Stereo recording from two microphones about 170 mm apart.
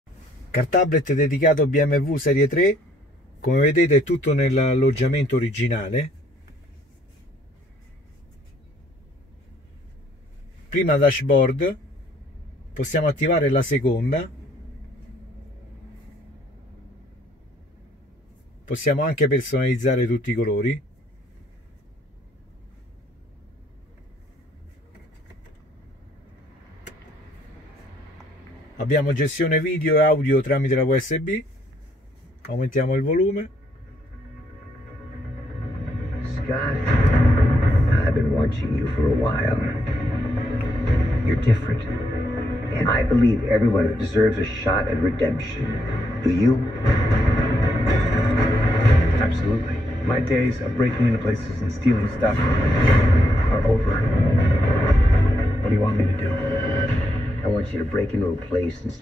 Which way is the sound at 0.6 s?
55° left (ahead or behind).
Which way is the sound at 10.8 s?
50° left (ahead or behind).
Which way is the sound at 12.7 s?
45° left (ahead or behind).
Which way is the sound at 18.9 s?
50° left (ahead or behind).